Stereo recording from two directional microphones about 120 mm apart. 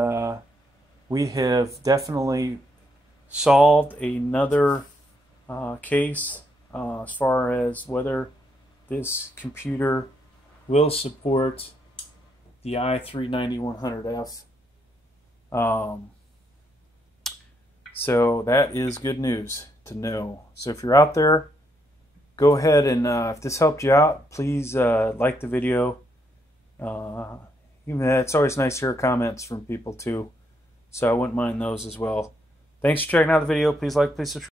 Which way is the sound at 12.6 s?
60° left (ahead or behind).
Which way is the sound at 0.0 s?
20° right (ahead or behind).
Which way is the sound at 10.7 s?
55° left (ahead or behind).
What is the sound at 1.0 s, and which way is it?
Speech, 30° right (ahead or behind).